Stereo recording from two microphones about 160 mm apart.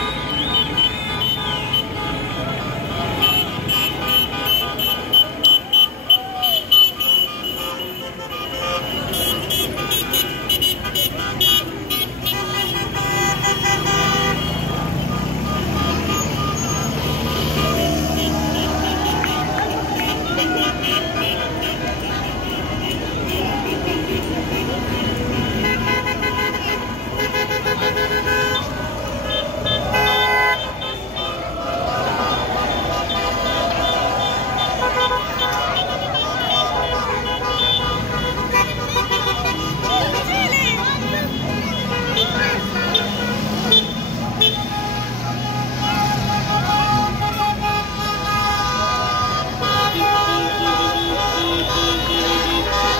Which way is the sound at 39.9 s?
40° right (ahead or behind).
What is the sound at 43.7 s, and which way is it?
Vehicle, 25° right (ahead or behind).